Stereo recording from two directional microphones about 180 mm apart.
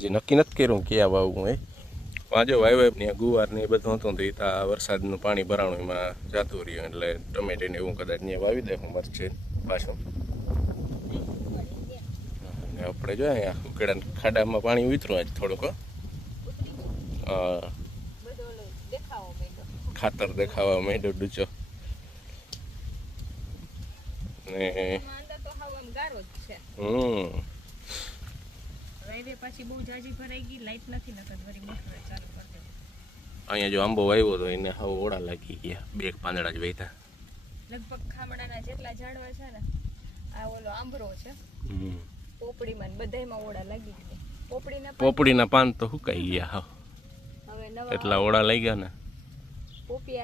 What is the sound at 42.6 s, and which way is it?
Speech, 65° right (ahead or behind).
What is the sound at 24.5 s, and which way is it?
Speech, centre (ahead or behind).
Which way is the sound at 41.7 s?
5° right (ahead or behind).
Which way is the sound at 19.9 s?
5° left (ahead or behind).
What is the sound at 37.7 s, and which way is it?
Speech, 70° right (ahead or behind).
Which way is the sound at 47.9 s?
5° left (ahead or behind).